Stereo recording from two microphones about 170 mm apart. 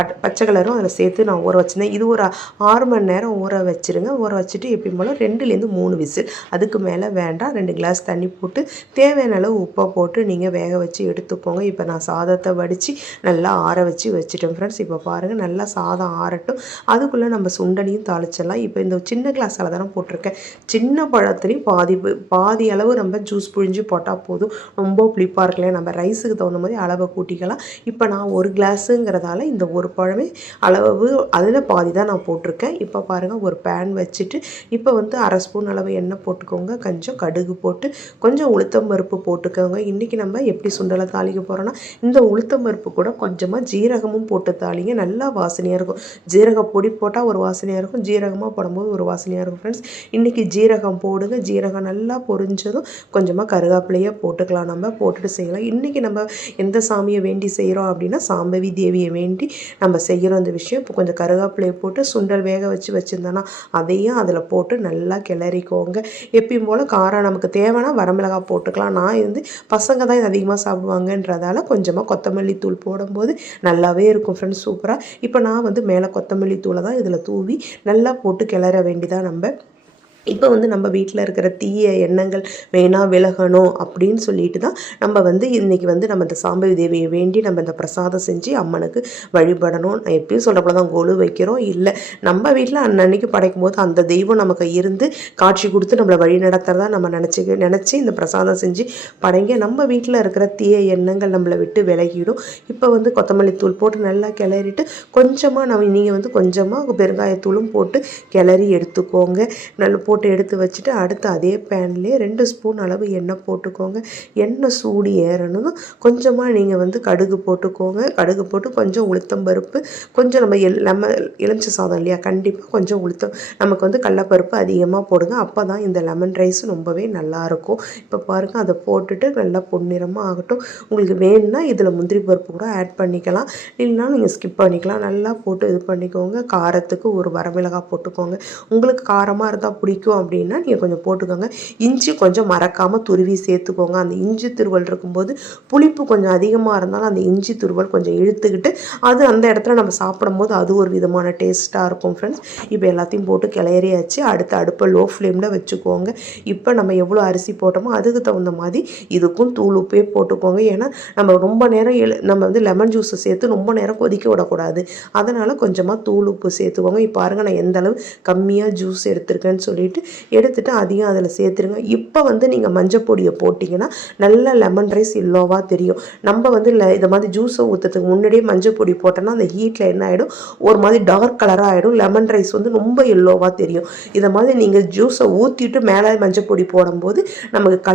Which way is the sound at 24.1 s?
30° right (ahead or behind).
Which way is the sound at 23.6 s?
5° right (ahead or behind).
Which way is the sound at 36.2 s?
25° right (ahead or behind).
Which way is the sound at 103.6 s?
25° right (ahead or behind).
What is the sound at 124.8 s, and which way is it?
Speech, 30° right (ahead or behind).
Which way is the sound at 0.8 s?
5° right (ahead or behind).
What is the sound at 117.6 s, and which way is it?
Speech, 25° right (ahead or behind).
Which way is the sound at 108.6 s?
50° right (ahead or behind).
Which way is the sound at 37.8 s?
5° right (ahead or behind).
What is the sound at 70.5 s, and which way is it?
Speech, 10° right (ahead or behind).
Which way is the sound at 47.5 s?
5° right (ahead or behind).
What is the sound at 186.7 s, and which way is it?
Speech, 40° right (ahead or behind).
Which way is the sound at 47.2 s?
25° right (ahead or behind).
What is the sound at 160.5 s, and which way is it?
Speech, 15° right (ahead or behind).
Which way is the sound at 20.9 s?
10° right (ahead or behind).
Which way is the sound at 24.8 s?
45° right (ahead or behind).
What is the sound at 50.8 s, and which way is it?
Speech, 25° right (ahead or behind).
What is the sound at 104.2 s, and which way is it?
A woman's voice, 10° right (ahead or behind).